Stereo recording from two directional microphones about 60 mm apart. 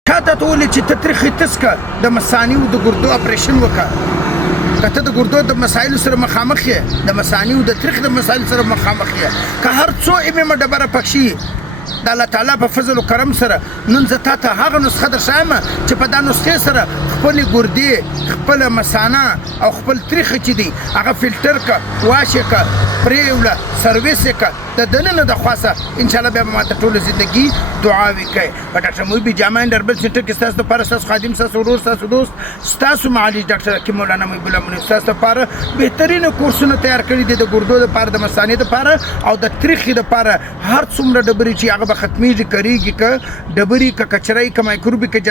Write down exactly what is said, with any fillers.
چاته ته ولې چې ته ترخې تسکه د مثانیو د ګردو اپریشن وکړه که ته د ګردو د مسایلو سره مخامخ یې د مثانیو د ترخ د مسایلو سره مخامخ یې که هر څو ایمه ډبره پکښې د الله تعالی په فضل و کرم سره نن زه تا ته هغه نسخه درښایم چې په دا نسخې سره خپلې ګردې خپله مثانه او خپل تریخه چې دي هغه فلټر که واش یې که پرې وله سرویس یې که د دننه د خواصه انشاءالله بیا به ماته ټوله زندګي دعاوې کوي په ډاکټر محبي جامع اینډ هربل سینټر کې ستاسو دپاره ستاسو خادم ستاسو ورور ستاسو دوست ستاسو معالج ډاکټر حکیم مولانا محب الله منیب ستاسو دپاره بهترینه کورسونه تیار کړي دي د ګردو دپاره د مثانې دپاره او د تریخې دپاره هر څومره ډبرې چې هغه به ختمیږي کریږي که ډبرې که کچرۍ که مایکروبي که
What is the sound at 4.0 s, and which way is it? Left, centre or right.
Vehicle, left.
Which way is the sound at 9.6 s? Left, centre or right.
Centre.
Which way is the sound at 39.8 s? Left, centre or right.
Right.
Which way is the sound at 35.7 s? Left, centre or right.
Left.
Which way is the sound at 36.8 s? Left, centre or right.
Right.